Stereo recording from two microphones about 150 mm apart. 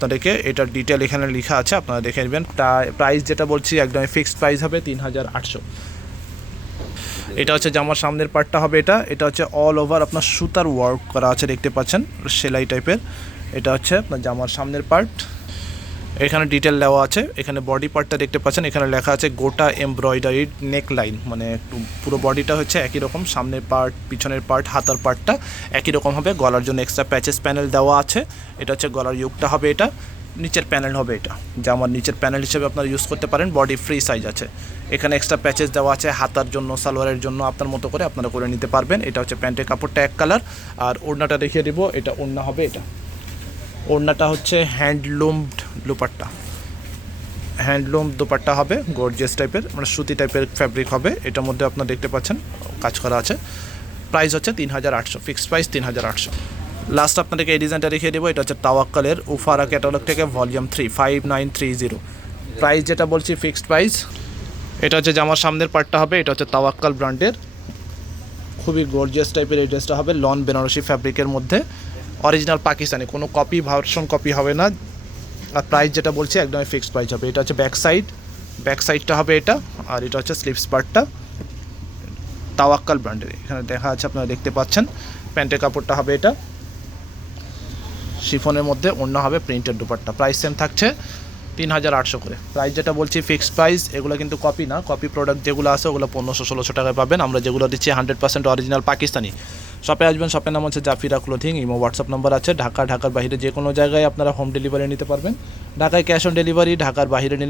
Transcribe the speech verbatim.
আপনাদেরকে এটার ডিটেল এখানে লেখা আছে, আপনারা দেখে নেবেন। প্রাইস যেটা বলছি একদম ফিক্সড প্রাইস হবে তিন হাজার আটশো। এটা হচ্ছে জামার সামনের পার্টটা হবে এটা এটা হচ্ছে অল ওভার আপনার সুতার ওয়ার্ক করা আছে, দেখতে পাচ্ছেন সেলাই টাইপের। এটা হচ্ছে আপনার জামার সামনের পার্ট, এখানে ডিটেল দেওয়া আছে। এখানে বডি পার্টটা দেখতে পাচ্ছেন, এখানে লেখা আছে গোটা এমব্রয়ডারি নেক লাইন, মানে একটু পুরো বডিটা হচ্ছে একই রকম, সামনের পার্ট পিছনের পার্ট হাতার পার্টটা একই রকম হবে। গলার জন্য এক্সট্রা প্যাচেস প্যানেল দেওয়া আছে। এটা হচ্ছে গলার ইউকটা হবে, এটা নিচের প্যানেল হবে, এটা জামার নিচের প্যানেল হিসেবে আপনারা ইউজ করতে পারেন। বডি ফ্রি সাইজ আছে, এখানে এক্সট্রা প্যাচেস দেওয়া আছে হাতার জন্য, সালোয়ারের জন্য আপনার মতো করে আপনারা করে নিতে পারবেন। এটা হচ্ছে প্যান্টের কাপড়টা এক কালার। আর ওড়নাটা দেখিয়ে দিব, এটা ওড়না হবে, এটা ওড়নাটা হচ্ছে হ্যান্ডলুমড দোপাট্টা, হ্যান্ডলুম দোপাট্টা হবে, গর্জিয়াস টাইপের মানে সুতি টাইপের ফ্যাব্রিক হবে। এটার মধ্যে আপনারা দেখতে পাচ্ছেন কাজ করা আছে। প্রাইস হচ্ছে তিন হাজার আটশো, ফিক্সড প্রাইস তিন হাজার আটশো। লাস্ট আপনাদেরকে এই ডিজাইনটা দেখিয়ে দেবো, এটা হচ্ছে তাওয়াক্কালের উফারা ক্যাটালগ থেকে volume three five nine three zero. Price যেটা বলছি ফিক্সড প্রাইস। এটা হচ্ছে জামার সামনের পার্টটা হবে, এটা হচ্ছে তাওয়াক্কাল ব্র্যান্ডের, খুবই গর্জিয়াস টাইপের এই ড্রেসটা হবে, লন বেনারসি ফ্যাব্রিকের মধ্যে, অরিজিনাল পাকিস্তানি, কোনো কপি ভার্সন কপি হবে না। আর প্রাইস যেটা বলছি একদমই ফিক্সড প্রাইস হবে। এটা হচ্ছে ব্যাক সাইড, ব্যাক সাইডটা হবে এটা, আর এটা হচ্ছে স্লিভস পার্টটা তাওয়াক্কাল ব্র্যান্ডের, এখানে দেখা আছে আপনারা দেখতে পাচ্ছেন। প্যান্টের কাপড়টা হবে এটা শিফনের মধ্যে, অন্য হবে প্রিন্টেড দুপাট্টা। প্রাইস সেম থাকছে তিন হাজার আটশো করে। প্রাইস যেটা বলছি ফিক্সড প্রাইস। এগুলো কিন্তু কপি না, কপি প্রোডাক্ট যেগুলো আছে ওগুলো পনেরোশো ষোলোশো টাকায় পাবেন। আমরা যেগুলো দিচ্ছি হান্ড্রেড পার্সেন্ট অরিজিনাল পাকিস্তানি। শপে আসবেন, শপের নাম হচ্ছে Zafira clothing, imo WhatsApp number আছে। ঢাকা ঢাকার বাইরে যে কোনো জায়গায় আপনারা হোম ডেলিভারি নিতে পারবেন। ঢাকায় ক্যাশ অন ডেলিভারি, ঢাকার বাইরে নিলে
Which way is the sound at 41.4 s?
20° left (ahead or behind).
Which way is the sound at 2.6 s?
15° left (ahead or behind).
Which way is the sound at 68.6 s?
45° left (ahead or behind).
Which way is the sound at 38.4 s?
15° left (ahead or behind).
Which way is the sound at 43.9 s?
45° left (ahead or behind).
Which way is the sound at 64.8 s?
Centre (ahead or behind).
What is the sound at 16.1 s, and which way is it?
Speech, centre (ahead or behind).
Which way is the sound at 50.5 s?
5° left (ahead or behind).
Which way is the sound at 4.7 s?
35° left (ahead or behind).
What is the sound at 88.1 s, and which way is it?
Speech, 30° left (ahead or behind).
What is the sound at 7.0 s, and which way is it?
Speech, 5° right (ahead or behind).